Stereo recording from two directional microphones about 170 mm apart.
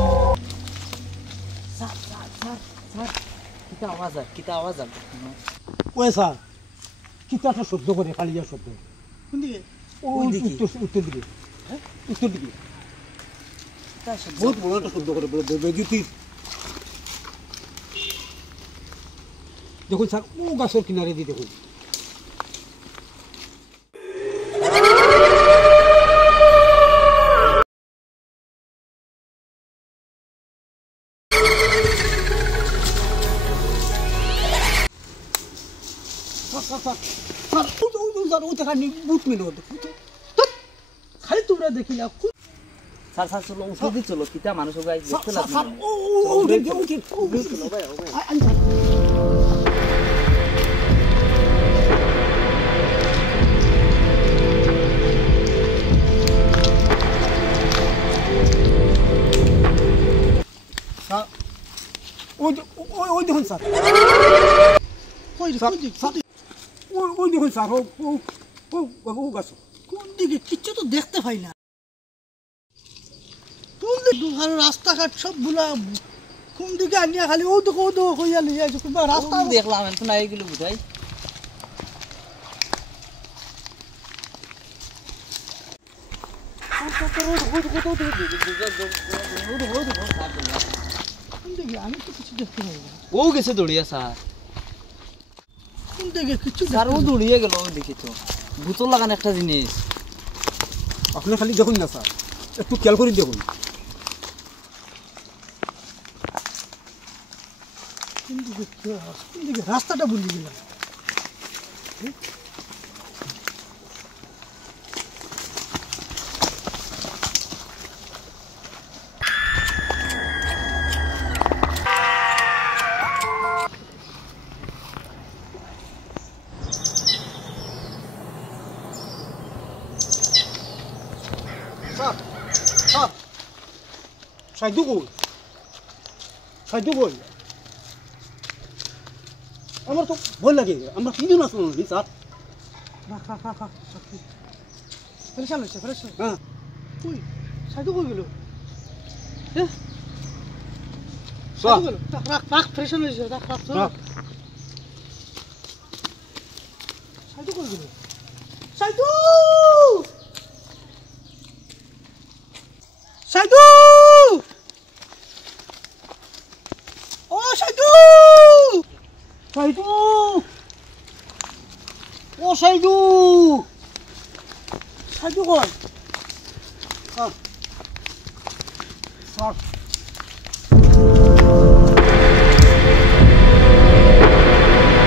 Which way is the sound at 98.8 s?
20° right (ahead or behind).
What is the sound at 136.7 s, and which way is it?
Speech, 5° right (ahead or behind).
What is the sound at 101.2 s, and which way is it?
Speech, 15° left (ahead or behind).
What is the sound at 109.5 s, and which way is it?
Speech, 5° right (ahead or behind).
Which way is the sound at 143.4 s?
5° left (ahead or behind).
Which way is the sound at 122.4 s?
Centre (ahead or behind).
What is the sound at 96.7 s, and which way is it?
Speech, 15° right (ahead or behind).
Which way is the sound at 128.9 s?
Centre (ahead or behind).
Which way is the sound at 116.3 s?
Centre (ahead or behind).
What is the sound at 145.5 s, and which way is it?
Speech, 5° left (ahead or behind).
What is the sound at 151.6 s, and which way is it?
Speech, 5° right (ahead or behind).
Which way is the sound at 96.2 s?
Centre (ahead or behind).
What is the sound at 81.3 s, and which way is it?
Clip-clop, 20° right (ahead or behind).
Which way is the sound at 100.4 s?
10° right (ahead or behind).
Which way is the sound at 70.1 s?
Centre (ahead or behind).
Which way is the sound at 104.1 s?
5° left (ahead or behind).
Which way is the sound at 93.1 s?
5° right (ahead or behind).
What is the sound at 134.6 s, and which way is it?
Speech, 5° right (ahead or behind).